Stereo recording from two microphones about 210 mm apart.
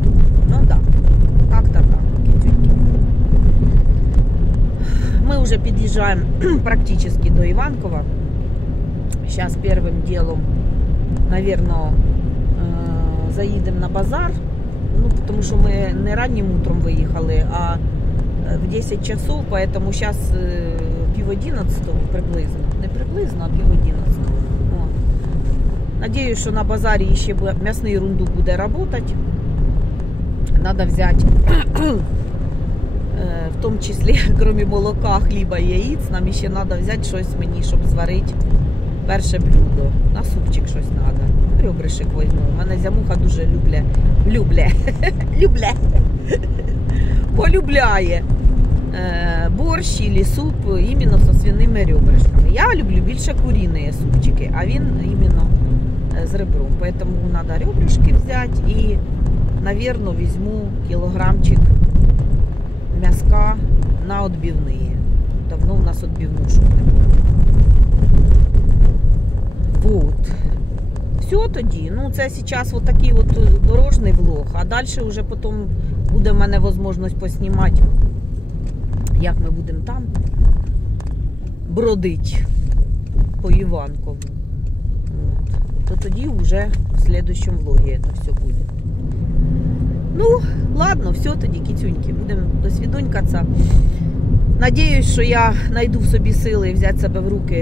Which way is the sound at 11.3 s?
10° right (ahead or behind).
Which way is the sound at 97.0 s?
60° right (ahead or behind).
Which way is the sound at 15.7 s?
10° right (ahead or behind).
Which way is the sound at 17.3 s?
10° right (ahead or behind).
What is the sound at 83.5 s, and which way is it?
Speech, 5° right (ahead or behind).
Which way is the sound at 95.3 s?
5° right (ahead or behind).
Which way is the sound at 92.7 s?
5° right (ahead or behind).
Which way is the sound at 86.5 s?
5° right (ahead or behind).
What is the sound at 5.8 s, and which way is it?
Speech, 10° right (ahead or behind).